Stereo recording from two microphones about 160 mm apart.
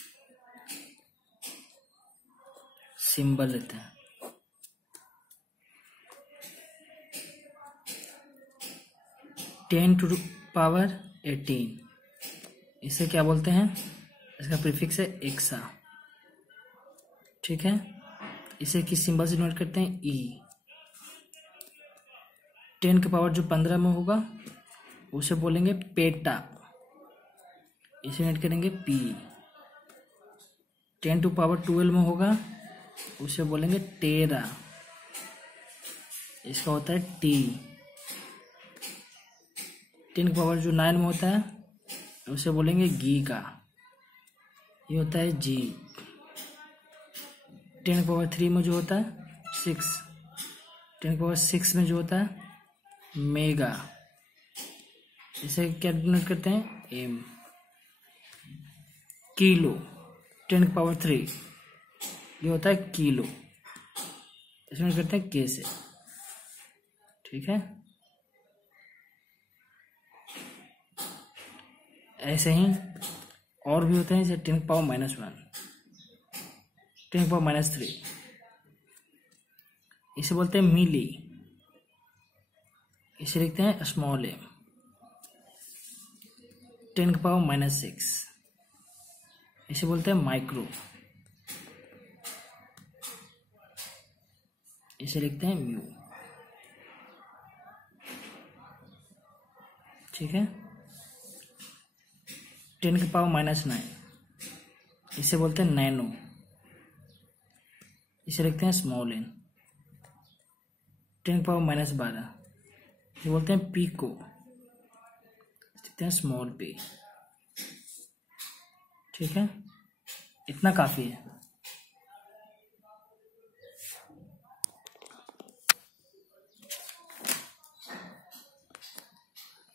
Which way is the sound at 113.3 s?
10° left (ahead or behind).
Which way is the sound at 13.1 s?
Centre (ahead or behind).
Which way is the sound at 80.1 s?
10° left (ahead or behind).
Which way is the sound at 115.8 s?
10° left (ahead or behind).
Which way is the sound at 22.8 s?
5° left (ahead or behind).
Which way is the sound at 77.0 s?
10° left (ahead or behind).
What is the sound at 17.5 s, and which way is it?
Speech, 5° left (ahead or behind).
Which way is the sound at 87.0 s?
10° left (ahead or behind).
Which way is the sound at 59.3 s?
10° left (ahead or behind).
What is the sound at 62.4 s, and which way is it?
Speech, 10° left (ahead or behind).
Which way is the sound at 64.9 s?
5° left (ahead or behind).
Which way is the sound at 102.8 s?
10° left (ahead or behind).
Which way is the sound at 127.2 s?
60° left (ahead or behind).